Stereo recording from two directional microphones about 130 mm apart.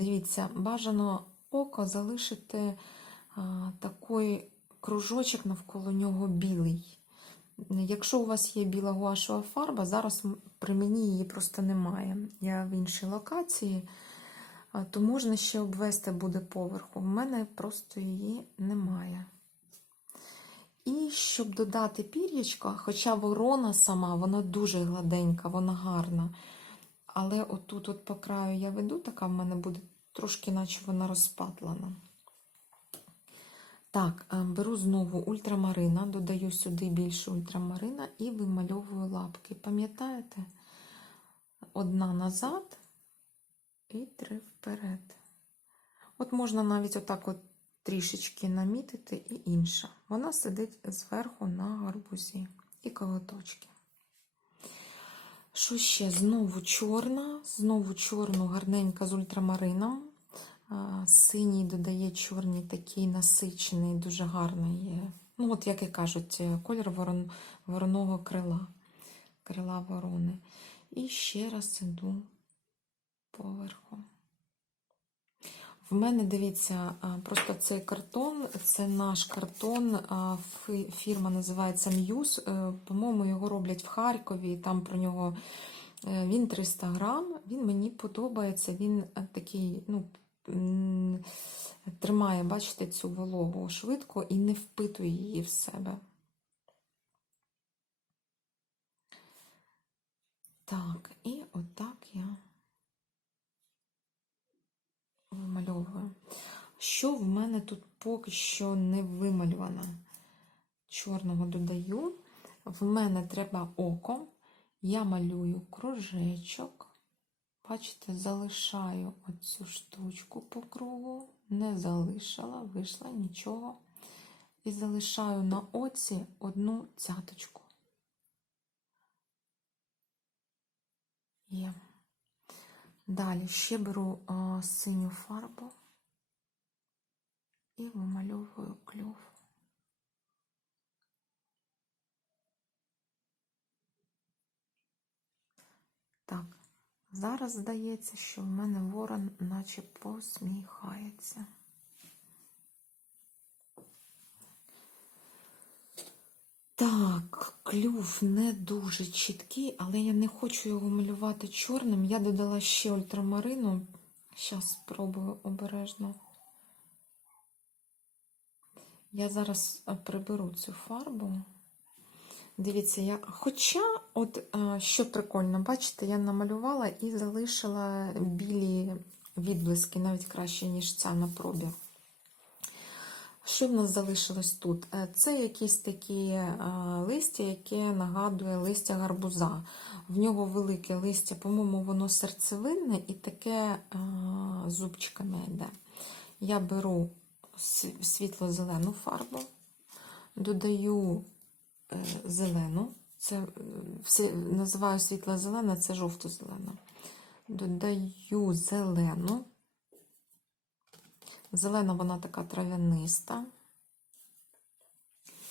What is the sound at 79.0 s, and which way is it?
Speech, 40° left (ahead or behind).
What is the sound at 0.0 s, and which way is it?
Speech, 40° left (ahead or behind).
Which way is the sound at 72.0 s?
45° left (ahead or behind).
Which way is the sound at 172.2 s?
45° left (ahead or behind).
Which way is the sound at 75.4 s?
50° left (ahead or behind).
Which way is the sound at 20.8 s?
35° left (ahead or behind).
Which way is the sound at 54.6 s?
45° left (ahead or behind).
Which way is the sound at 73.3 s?
50° left (ahead or behind).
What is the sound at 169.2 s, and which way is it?
Speech, 40° left (ahead or behind).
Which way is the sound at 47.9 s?
25° left (ahead or behind).